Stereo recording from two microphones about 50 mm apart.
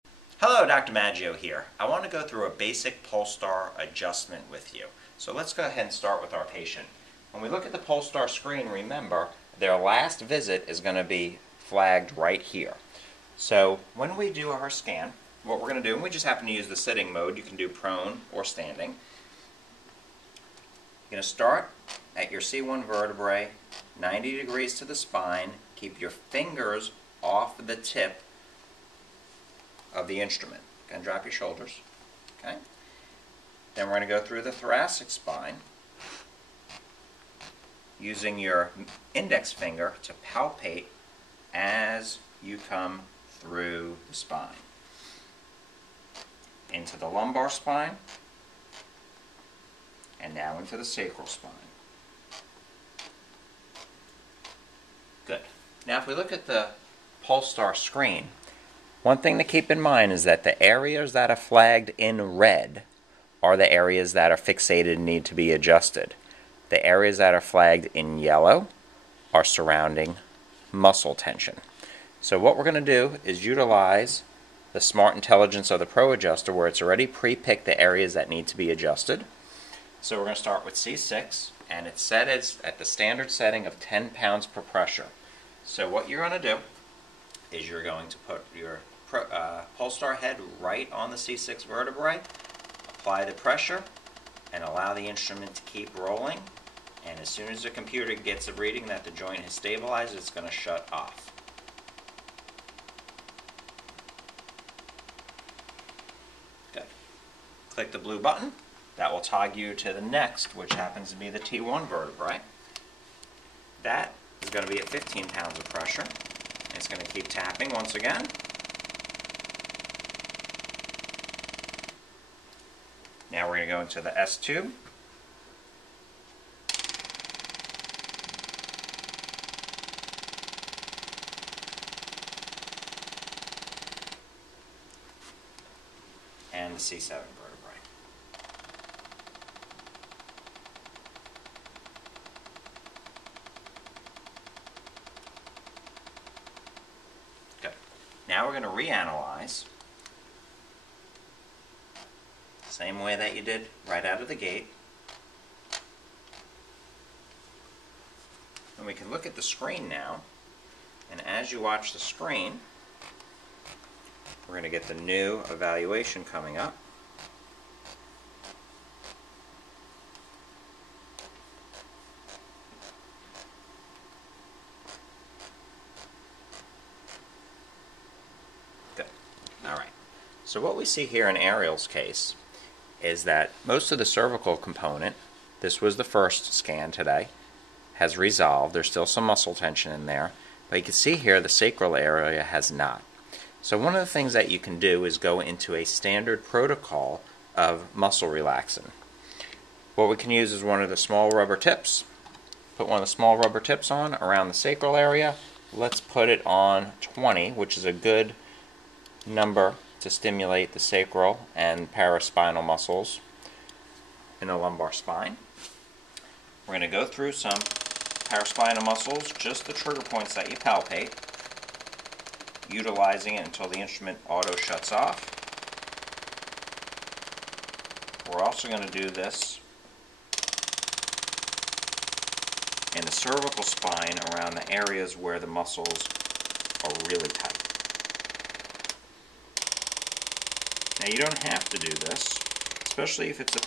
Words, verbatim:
Hello, Doctor Maggio here. I want to go through a basic PulseStar adjustment with you. So let's go ahead and start with our patient. When we look at the PulseStar screen, remember their last visit is going to be flagged right here. So when we do our scan, what we're going to do, and we just happen to use the sitting mode, you can do prone or standing. You're going to start at your C one vertebrae, ninety degrees to the spine. Keep your fingers off the tip of the instrument. You're going to drop your shoulders. Okay. Then we're going to go through the thoracic spine, using your index finger to palpate as you come through the spine. Into the lumbar spine, and now into the sacral spine. Good. Now if we look at the PulseStar screen, one thing to keep in mind is that the areas that are flagged in red are the areas that are fixated and need to be adjusted. The areas that are flagged in yellow are surrounding muscle tension. So what we're going to do is utilize the smart intelligence of the Pro Adjuster, where it's already pre-picked the areas that need to be adjusted. So we're going to start with C six, and it's set as at the standard setting of ten pounds per pressure. So what you're going to do is you're going to put your Pro, uh, PulseStar head right on the C six vertebrae, apply the pressure, and allow the instrument to keep rolling. And as soon as the computer gets a reading that the joint has stabilized, it's going to shut off. Good. Click the blue button. That will tog you to the next, which happens to be the T one vertebrae. That is going to be at fifteen pounds of pressure. It's going to keep tapping once again. Now we're going to go into the S tube. And the C seven vertebrae. Good. Now we're going to reanalyze. Same way that you did right out of the gate. And we can look at the screen now. And as you watch the screen, we're going to get the new evaluation coming up. Good. All right. So what we see here in Ariel's case is that most of the cervical component, this was the first scan today, has resolved. There's still some muscle tension in there, but you can see here the sacral area has not. So one of the things that you can do is go into a standard protocol of muscle relaxant. What we can use is one of the small rubber tips. Put one of the small rubber tips on around the sacral area. Let's put it on twenty, which is a good number to stimulate the sacral and paraspinal muscles in the lumbar spine. We're going to go through some paraspinal muscles, just the trigger points that you palpate, utilizing it until the instrument auto shuts off. We're also going to do this in the cervical spine around the areas where the muscles are really tight. Now you don't have to do this, especially if it's a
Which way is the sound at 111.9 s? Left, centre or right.
Centre.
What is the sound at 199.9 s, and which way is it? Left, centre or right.
Speech, right.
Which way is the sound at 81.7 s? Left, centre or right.
Centre.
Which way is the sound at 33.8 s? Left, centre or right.
Centre.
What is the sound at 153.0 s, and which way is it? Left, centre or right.
A man's voice, centre.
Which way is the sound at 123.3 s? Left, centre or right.
Centre.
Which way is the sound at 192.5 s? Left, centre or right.
Right.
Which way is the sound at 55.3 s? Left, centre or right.
Centre.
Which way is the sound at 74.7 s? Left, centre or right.
Right.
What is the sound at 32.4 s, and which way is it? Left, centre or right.
Speech, centre.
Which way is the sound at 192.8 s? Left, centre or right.
Right.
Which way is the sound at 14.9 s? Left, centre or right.
Centre.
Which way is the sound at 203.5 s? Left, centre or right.
Right.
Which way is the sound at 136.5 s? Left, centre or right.
Centre.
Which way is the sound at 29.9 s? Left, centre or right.
Centre.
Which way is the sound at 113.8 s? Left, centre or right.
Centre.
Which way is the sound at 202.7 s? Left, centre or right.
Centre.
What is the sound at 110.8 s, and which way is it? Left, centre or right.
Speech, centre.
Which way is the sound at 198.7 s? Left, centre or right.
Right.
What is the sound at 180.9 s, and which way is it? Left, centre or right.
Speech, right.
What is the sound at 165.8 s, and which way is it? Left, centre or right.
Speech, right.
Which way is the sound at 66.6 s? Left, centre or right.
Right.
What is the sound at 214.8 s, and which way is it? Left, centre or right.
Speech, right.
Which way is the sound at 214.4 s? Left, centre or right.
Right.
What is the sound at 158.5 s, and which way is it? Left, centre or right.
Speech, centre.